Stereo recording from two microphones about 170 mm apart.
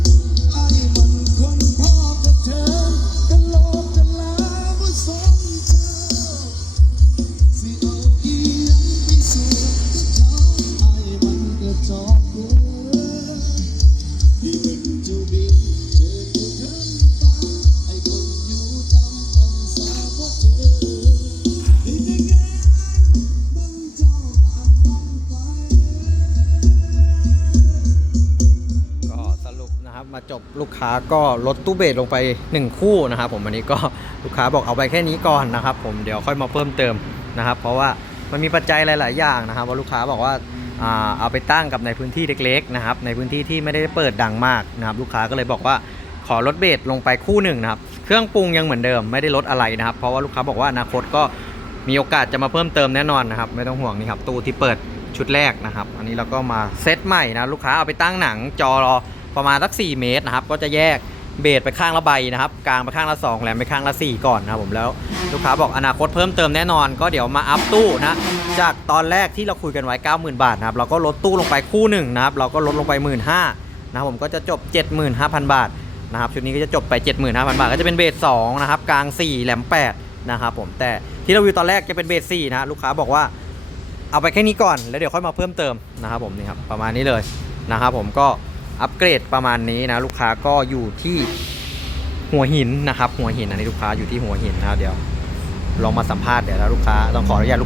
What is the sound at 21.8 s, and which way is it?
Music, 55° left (ahead or behind).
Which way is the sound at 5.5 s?
50° left (ahead or behind).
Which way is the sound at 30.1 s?
15° left (ahead or behind).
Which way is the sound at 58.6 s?
5° left (ahead or behind).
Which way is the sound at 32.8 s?
Centre (ahead or behind).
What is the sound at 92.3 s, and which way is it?
Speech, 10° left (ahead or behind).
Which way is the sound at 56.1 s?
10° left (ahead or behind).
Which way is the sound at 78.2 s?
10° left (ahead or behind).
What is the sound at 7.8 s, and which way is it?
Music, 35° left (ahead or behind).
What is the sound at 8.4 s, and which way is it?
Music, 15° left (ahead or behind).